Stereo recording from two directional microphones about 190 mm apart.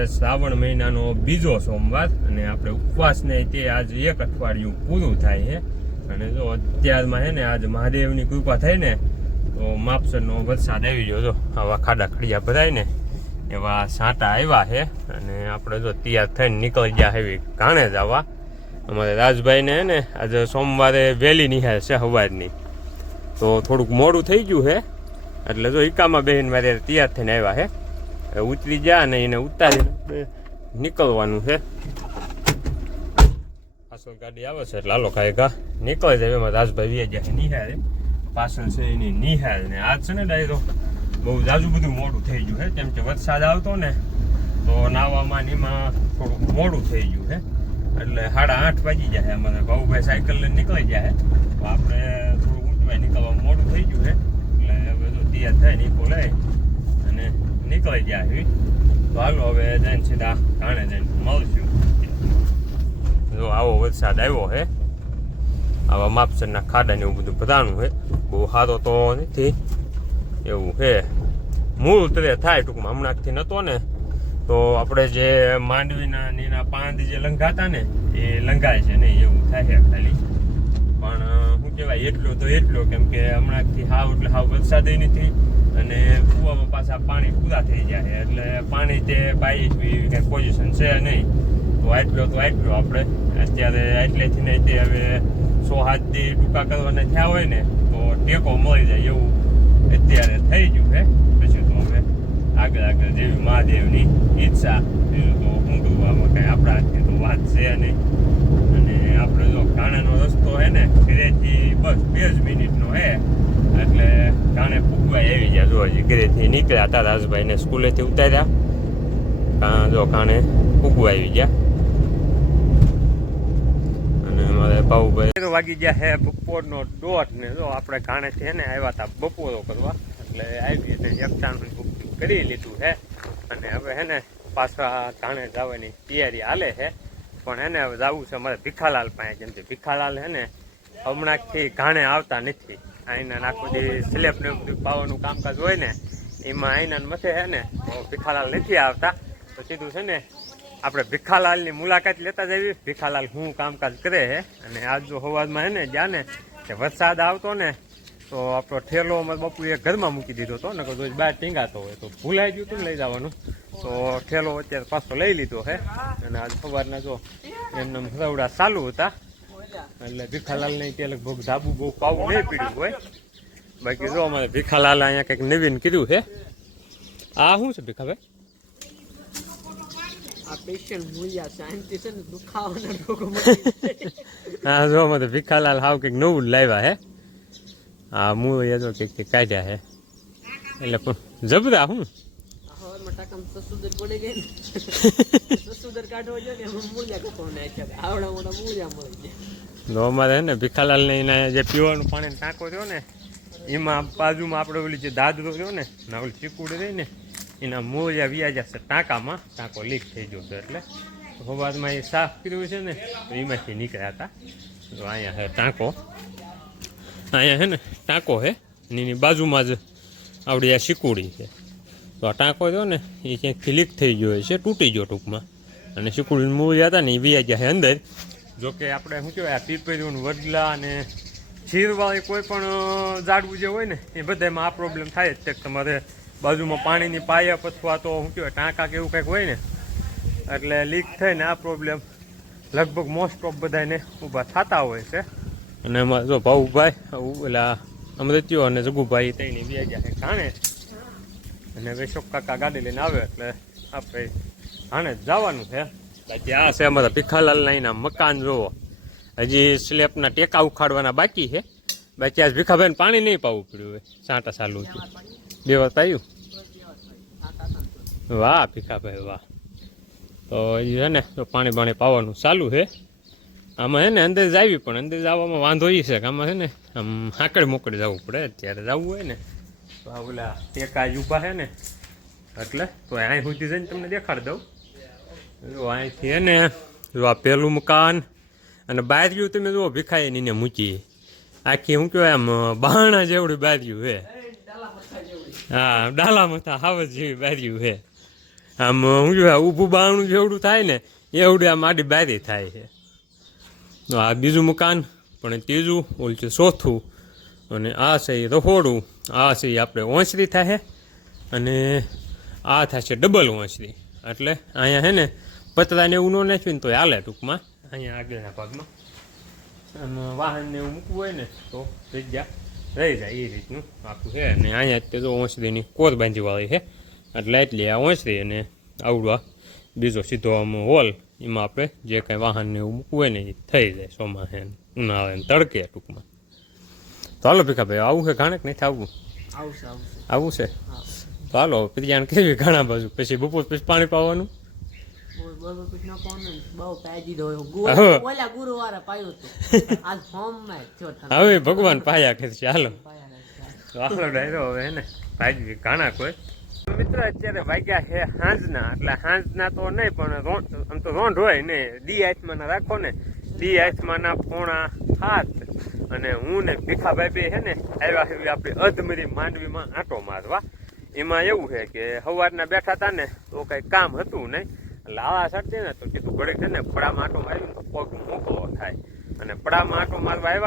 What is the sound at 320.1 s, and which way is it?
Speech, 15° right (ahead or behind).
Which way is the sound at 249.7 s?
20° right (ahead or behind).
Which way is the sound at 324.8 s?
25° left (ahead or behind).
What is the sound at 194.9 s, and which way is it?
Speech, 25° left (ahead or behind).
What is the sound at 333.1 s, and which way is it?
Speech, 30° left (ahead or behind).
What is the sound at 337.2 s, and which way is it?
A man's voice, 15° left (ahead or behind).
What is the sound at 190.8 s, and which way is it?
Speech, 25° left (ahead or behind).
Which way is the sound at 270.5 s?
35° left (ahead or behind).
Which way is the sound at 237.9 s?
20° right (ahead or behind).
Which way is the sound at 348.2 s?
15° right (ahead or behind).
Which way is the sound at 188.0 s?
20° left (ahead or behind).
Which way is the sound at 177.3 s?
35° left (ahead or behind).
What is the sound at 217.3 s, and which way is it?
A man's voice, 35° left (ahead or behind).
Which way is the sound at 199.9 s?
25° left (ahead or behind).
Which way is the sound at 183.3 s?
20° left (ahead or behind).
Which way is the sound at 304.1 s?
25° left (ahead or behind).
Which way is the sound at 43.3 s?
15° right (ahead or behind).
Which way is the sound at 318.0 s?
50° right (ahead or behind).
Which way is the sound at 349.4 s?
25° left (ahead or behind).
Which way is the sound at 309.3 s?
25° left (ahead or behind).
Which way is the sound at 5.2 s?
15° right (ahead or behind).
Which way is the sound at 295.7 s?
40° left (ahead or behind).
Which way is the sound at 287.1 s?
15° left (ahead or behind).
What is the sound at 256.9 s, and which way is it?
Speech, 20° left (ahead or behind).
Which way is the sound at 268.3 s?
20° left (ahead or behind).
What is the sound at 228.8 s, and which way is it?
Speech, 20° right (ahead or behind).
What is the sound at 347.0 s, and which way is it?
Speech, 15° right (ahead or behind).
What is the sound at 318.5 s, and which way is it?
Speech, 15° right (ahead or behind).